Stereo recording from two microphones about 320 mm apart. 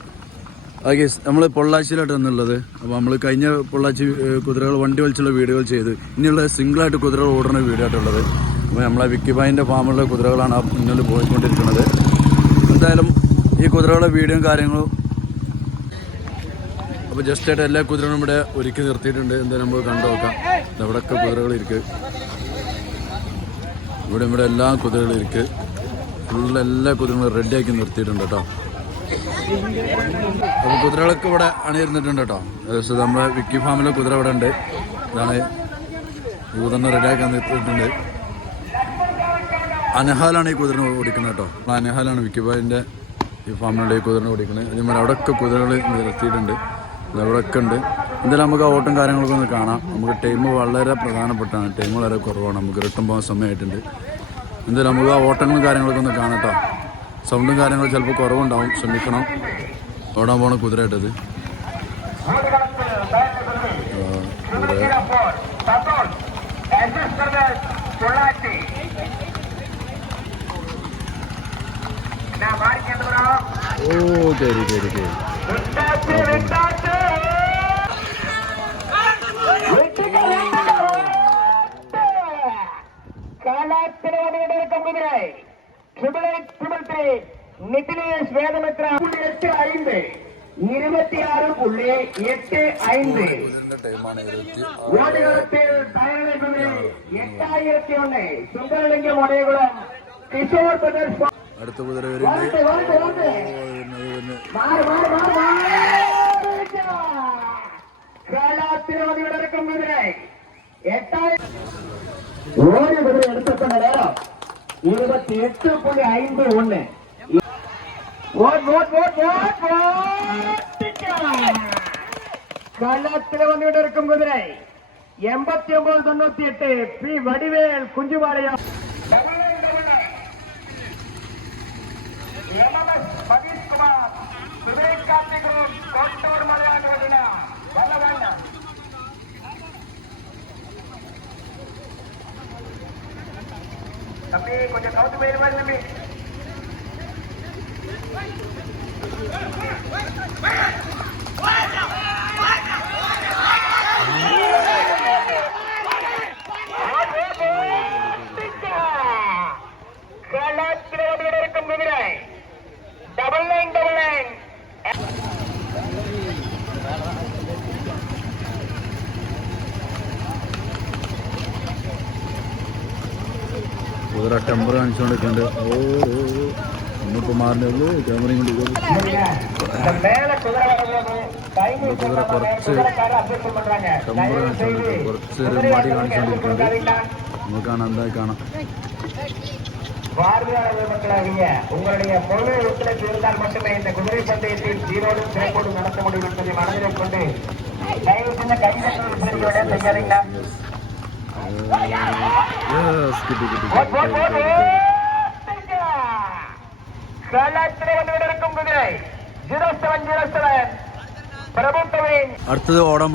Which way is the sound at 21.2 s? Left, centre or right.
Centre.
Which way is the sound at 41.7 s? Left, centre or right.
Centre.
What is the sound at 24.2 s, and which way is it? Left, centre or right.
A man's voice, centre.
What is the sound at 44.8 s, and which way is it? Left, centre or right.
A man's voice, centre.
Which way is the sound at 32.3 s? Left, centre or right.
Centre.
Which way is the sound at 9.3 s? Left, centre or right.
Centre.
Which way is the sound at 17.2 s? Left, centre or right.
Centre.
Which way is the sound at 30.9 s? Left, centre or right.
Centre.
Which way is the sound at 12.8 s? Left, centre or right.
Centre.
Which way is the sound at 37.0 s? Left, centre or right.
Centre.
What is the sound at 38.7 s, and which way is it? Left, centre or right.
Vehicle, right.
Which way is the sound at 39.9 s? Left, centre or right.
Centre.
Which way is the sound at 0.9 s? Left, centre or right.
Centre.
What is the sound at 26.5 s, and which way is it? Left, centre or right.
A man's voice, centre.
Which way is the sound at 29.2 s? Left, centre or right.
Right.